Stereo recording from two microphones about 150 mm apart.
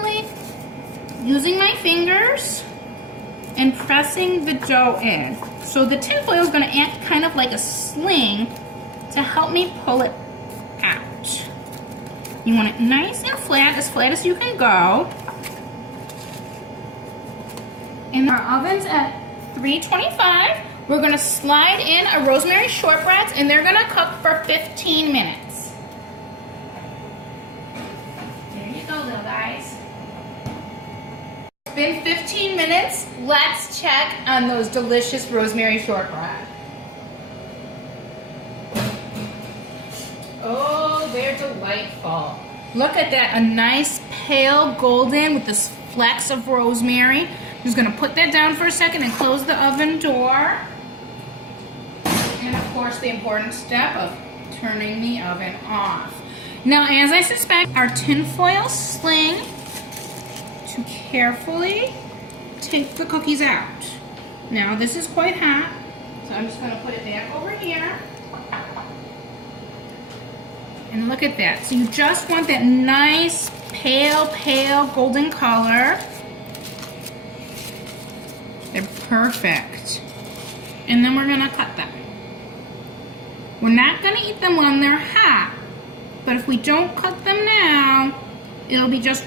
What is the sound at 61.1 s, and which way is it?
A woman's voice, 65° right (ahead or behind).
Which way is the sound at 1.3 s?
65° right (ahead or behind).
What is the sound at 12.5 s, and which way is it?
A woman's voice, 55° right (ahead or behind).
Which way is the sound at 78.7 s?
70° right (ahead or behind).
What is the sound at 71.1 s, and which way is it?
A woman's voice, 75° right (ahead or behind).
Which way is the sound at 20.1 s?
45° right (ahead or behind).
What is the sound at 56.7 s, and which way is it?
A woman's voice, 70° right (ahead or behind).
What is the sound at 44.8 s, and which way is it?
A woman's voice, 60° right (ahead or behind).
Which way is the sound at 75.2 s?
60° right (ahead or behind).